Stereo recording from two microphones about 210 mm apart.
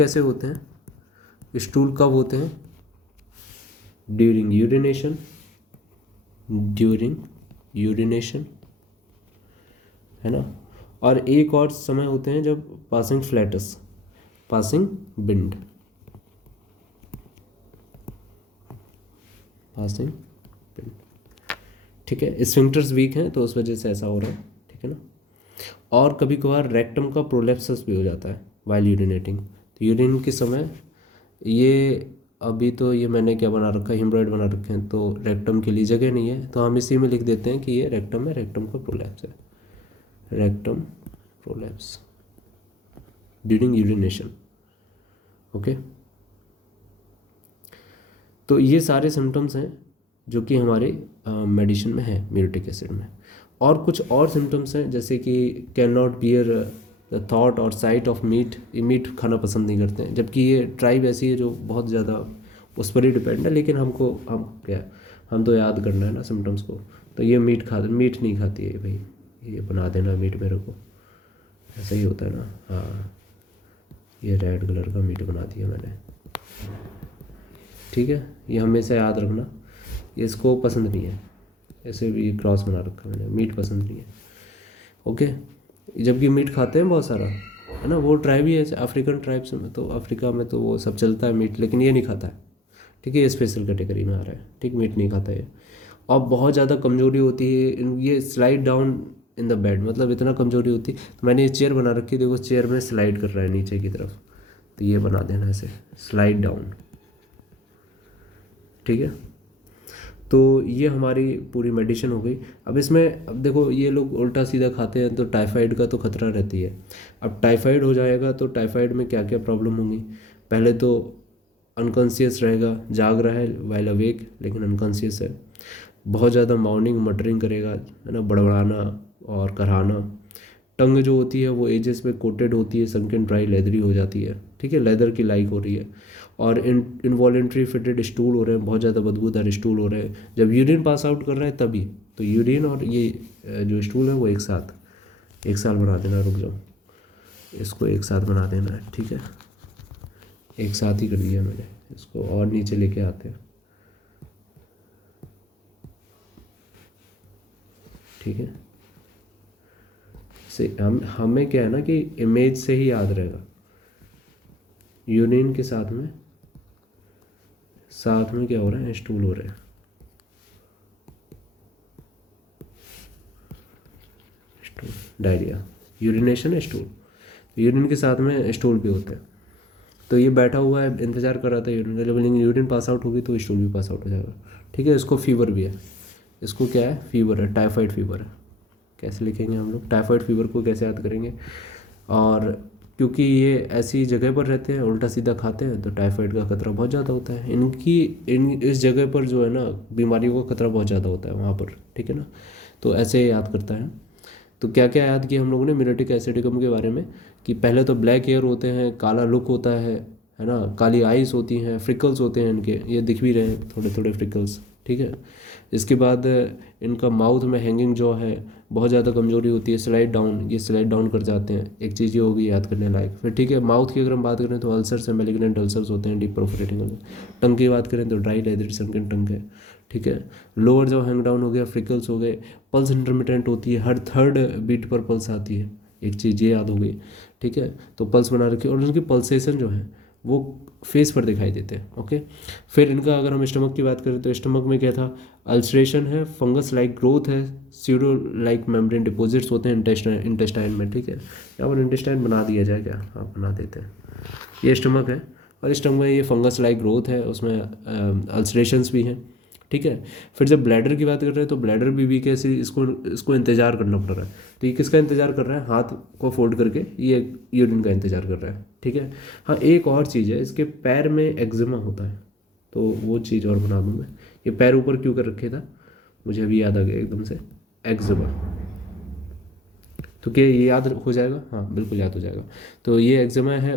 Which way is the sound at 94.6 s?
35° left (ahead or behind).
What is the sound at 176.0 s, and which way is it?
Speech, 30° left (ahead or behind).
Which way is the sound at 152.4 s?
30° left (ahead or behind).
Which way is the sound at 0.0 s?
35° left (ahead or behind).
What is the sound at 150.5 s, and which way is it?
Speech, 35° left (ahead or behind).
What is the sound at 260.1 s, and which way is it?
Speech, 30° left (ahead or behind).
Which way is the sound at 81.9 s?
30° left (ahead or behind).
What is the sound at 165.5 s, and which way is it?
Speech, 30° left (ahead or behind).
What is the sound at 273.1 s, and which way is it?
Speech, 30° left (ahead or behind).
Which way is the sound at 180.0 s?
35° left (ahead or behind).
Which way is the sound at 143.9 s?
40° left (ahead or behind).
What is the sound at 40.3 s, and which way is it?
Speech, 35° left (ahead or behind).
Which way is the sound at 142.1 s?
30° left (ahead or behind).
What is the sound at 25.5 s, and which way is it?
Speech, 30° left (ahead or behind).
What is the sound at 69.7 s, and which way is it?
Speech, 30° left (ahead or behind).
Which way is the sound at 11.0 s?
35° left (ahead or behind).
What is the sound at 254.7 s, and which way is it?
Speech, 30° left (ahead or behind).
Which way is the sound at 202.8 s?
35° left (ahead or behind).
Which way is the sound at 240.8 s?
30° left (ahead or behind).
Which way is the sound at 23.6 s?
35° left (ahead or behind).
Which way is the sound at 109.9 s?
35° left (ahead or behind).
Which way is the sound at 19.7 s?
30° left (ahead or behind).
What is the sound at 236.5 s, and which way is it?
Speech, 35° left (ahead or behind).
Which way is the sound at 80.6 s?
30° left (ahead or behind).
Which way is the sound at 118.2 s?
35° left (ahead or behind).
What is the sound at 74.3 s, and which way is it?
Speech, 30° left (ahead or behind).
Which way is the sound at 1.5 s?
30° left (ahead or behind).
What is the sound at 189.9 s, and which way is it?
Speech, 35° left (ahead or behind).